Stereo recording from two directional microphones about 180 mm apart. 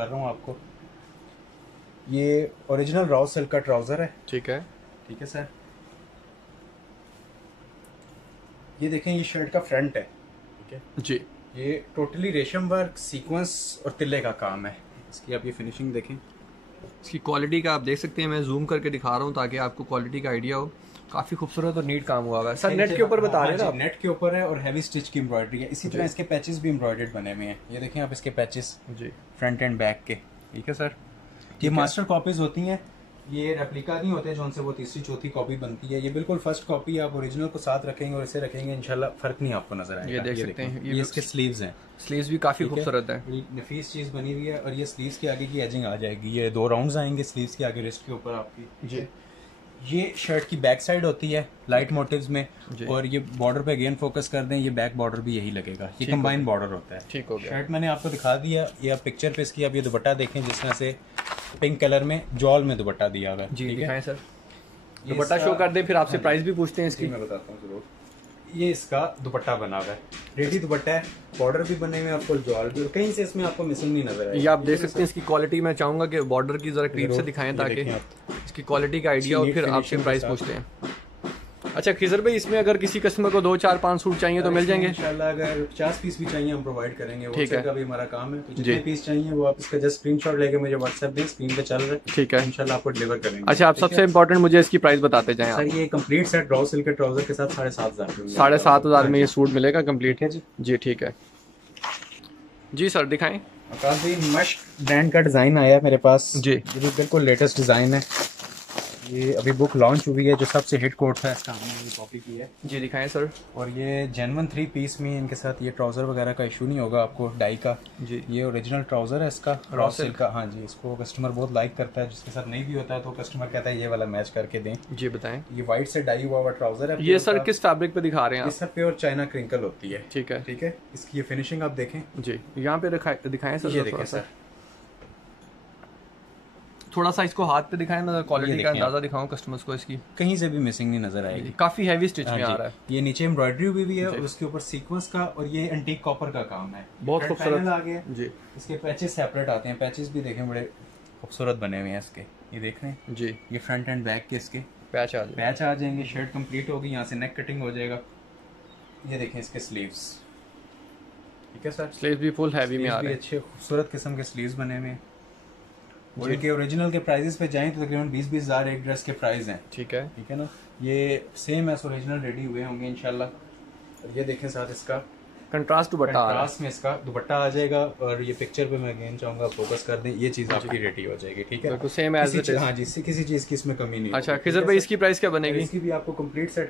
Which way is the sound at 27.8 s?
35° left (ahead or behind).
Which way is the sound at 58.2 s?
25° left (ahead or behind).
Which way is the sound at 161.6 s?
10° right (ahead or behind).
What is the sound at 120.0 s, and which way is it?
Speech, 25° left (ahead or behind).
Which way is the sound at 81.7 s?
Centre (ahead or behind).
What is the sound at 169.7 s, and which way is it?
Speech, 10° right (ahead or behind).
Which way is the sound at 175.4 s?
15° right (ahead or behind).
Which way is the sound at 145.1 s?
15° left (ahead or behind).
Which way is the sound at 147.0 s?
10° right (ahead or behind).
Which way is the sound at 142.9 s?
30° left (ahead or behind).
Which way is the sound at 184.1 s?
5° right (ahead or behind).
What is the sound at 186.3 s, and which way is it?
Speech, 10° left (ahead or behind).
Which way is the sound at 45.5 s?
20° left (ahead or behind).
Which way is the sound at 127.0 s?
5° right (ahead or behind).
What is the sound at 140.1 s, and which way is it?
Speech, 25° left (ahead or behind).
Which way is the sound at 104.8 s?
5° left (ahead or behind).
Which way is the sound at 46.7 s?
10° left (ahead or behind).